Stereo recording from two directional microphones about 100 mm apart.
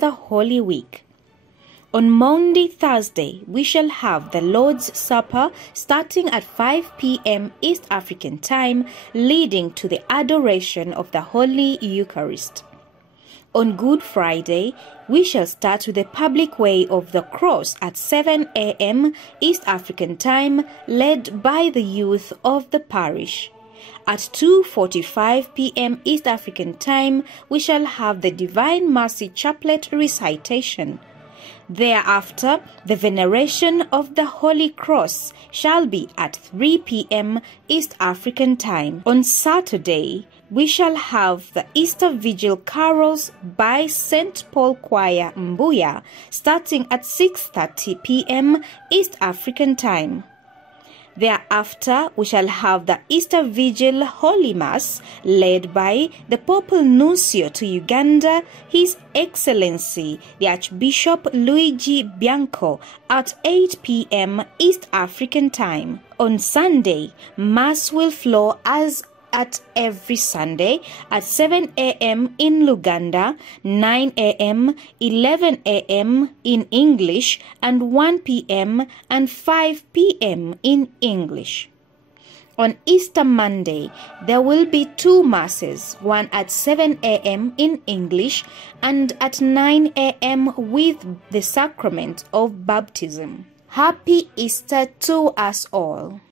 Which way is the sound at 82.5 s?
45° right (ahead or behind).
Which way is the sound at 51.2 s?
65° right (ahead or behind).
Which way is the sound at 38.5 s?
60° right (ahead or behind).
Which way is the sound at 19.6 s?
50° right (ahead or behind).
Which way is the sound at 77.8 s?
45° right (ahead or behind).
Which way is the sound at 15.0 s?
50° right (ahead or behind).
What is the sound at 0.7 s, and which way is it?
Speech, 45° right (ahead or behind).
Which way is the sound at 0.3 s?
65° right (ahead or behind).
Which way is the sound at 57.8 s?
65° right (ahead or behind).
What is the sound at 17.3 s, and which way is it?
A woman's voice, 65° right (ahead or behind).